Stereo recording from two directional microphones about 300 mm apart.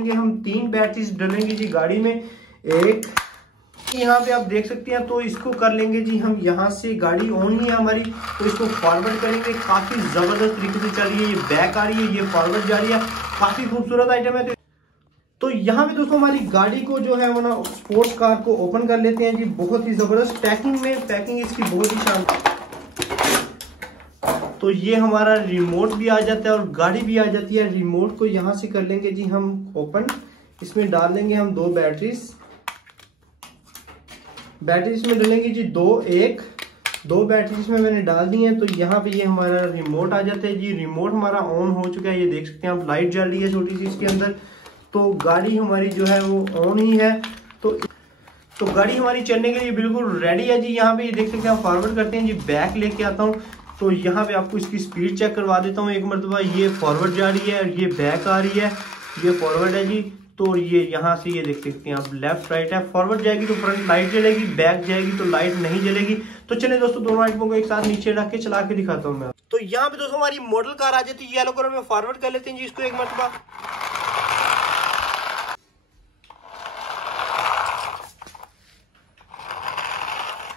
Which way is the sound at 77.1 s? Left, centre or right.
Centre.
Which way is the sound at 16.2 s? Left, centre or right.
Centre.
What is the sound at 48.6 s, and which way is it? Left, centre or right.
A man's voice, centre.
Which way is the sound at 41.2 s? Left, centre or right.
Centre.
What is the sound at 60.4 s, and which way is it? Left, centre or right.
Speech, centre.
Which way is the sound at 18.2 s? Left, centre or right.
Centre.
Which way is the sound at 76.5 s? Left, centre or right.
Left.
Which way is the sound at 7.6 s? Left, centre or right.
Centre.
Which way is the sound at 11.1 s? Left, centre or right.
Centre.